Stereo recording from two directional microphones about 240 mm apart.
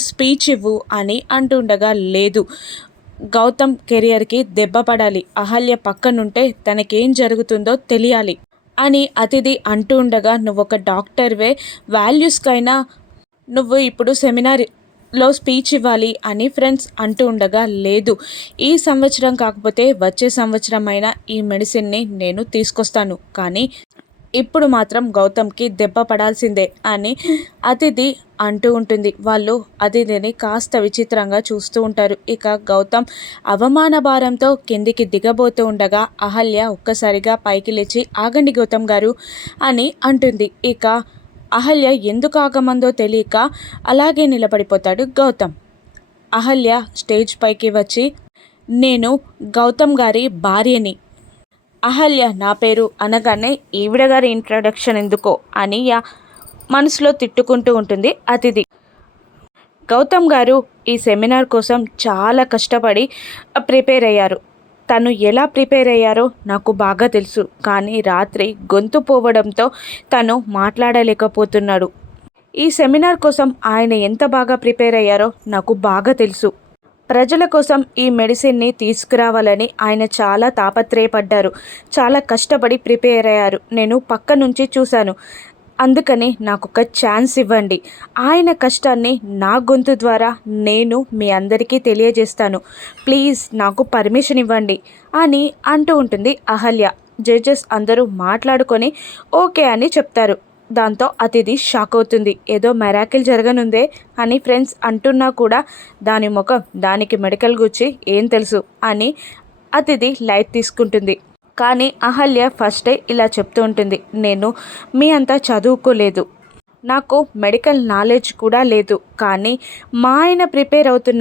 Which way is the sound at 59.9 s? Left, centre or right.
Centre.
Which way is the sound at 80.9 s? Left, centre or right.
Centre.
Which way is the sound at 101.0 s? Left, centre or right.
Centre.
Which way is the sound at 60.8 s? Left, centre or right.
Centre.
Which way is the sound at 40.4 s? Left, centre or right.
Centre.